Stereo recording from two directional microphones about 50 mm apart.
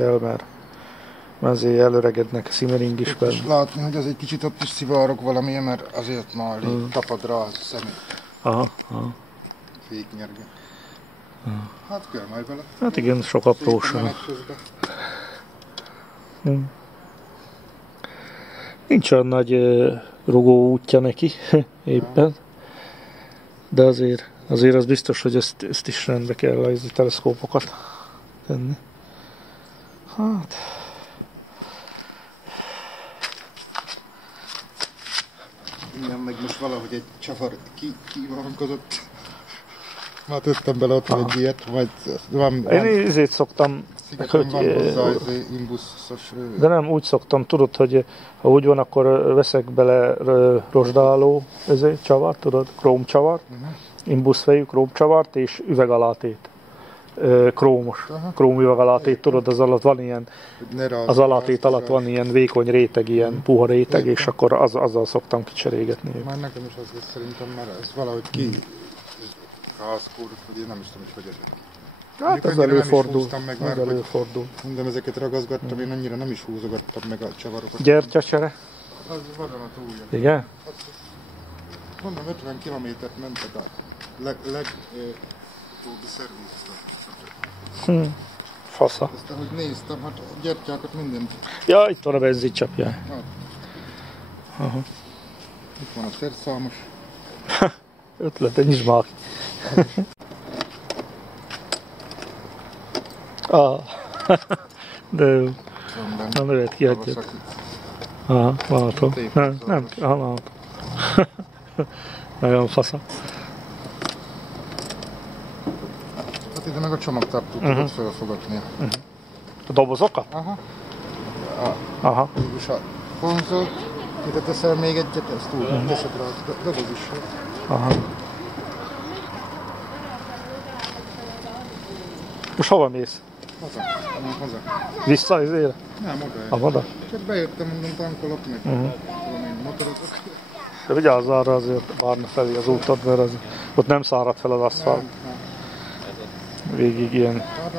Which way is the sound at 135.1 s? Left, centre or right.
Centre.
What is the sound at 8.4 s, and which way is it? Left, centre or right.
Speech, right.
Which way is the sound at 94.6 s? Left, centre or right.
Centre.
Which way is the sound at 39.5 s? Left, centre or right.
Centre.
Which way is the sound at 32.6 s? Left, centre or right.
Centre.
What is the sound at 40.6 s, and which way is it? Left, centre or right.
Speech, centre.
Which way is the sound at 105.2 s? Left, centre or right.
Right.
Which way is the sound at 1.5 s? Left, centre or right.
Centre.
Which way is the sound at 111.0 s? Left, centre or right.
Right.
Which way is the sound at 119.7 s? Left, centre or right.
Centre.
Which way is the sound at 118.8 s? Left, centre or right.
Centre.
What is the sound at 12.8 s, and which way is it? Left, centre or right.
Speech, centre.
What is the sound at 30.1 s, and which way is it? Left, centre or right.
Speech, right.